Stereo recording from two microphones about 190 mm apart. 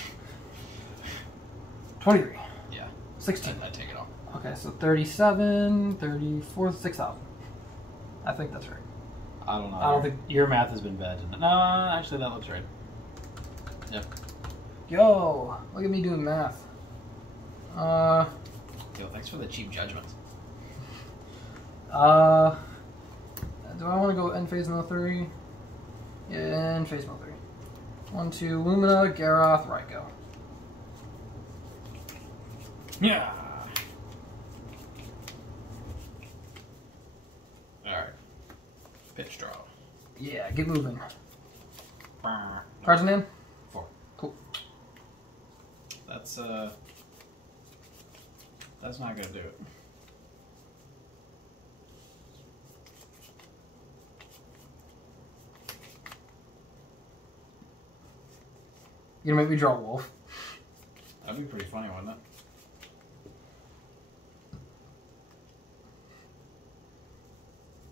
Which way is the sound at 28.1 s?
20° left (ahead or behind).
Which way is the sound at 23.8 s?
20° left (ahead or behind).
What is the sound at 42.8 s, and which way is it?
Speech, 20° left (ahead or behind).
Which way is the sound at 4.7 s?
5° left (ahead or behind).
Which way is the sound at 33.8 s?
25° right (ahead or behind).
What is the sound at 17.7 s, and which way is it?
Speech, 20° left (ahead or behind).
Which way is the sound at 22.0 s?
10° left (ahead or behind).